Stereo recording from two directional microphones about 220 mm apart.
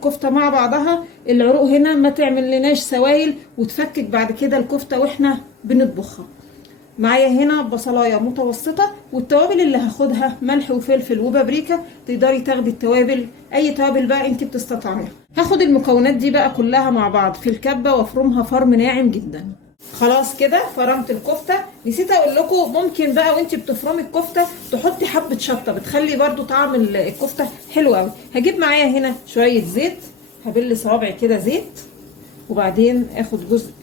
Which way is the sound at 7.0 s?
50° left (ahead or behind).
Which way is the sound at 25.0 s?
45° left (ahead or behind).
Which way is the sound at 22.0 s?
45° left (ahead or behind).